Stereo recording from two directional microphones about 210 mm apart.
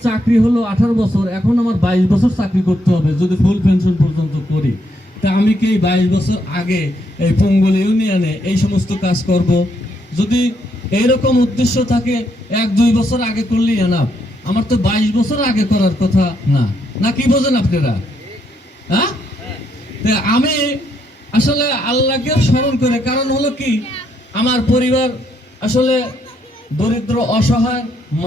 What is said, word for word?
চাকরি হলো আঠারো বছর, এখন আমার বাইশ বছর চাকরি করতে হবে যদি ফুল পেনশন পর্যন্ত করি। তা আমি কি বাইশ বছর আগে এই পঙ্গল ইউনিয়নে এই সমস্ত কাজ করব? যদি এইরকম উদ্দেশ্য থাকে এক দুই বছর আগে করলেই এনাফ, আমার তো বাইশ বছর আগে করার কথা না, না কি বোঝেন আপনারা? হ্যাঁ, আমি আসলে আল্লাহকে স্মরণ করে, কারণ হলো কি আমার পরিবার আসলে দরিদ্র অসহায়।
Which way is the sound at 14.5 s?
40° left (ahead or behind).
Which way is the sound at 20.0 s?
45° left (ahead or behind).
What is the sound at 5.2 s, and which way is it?
A man's voice, 55° left (ahead or behind).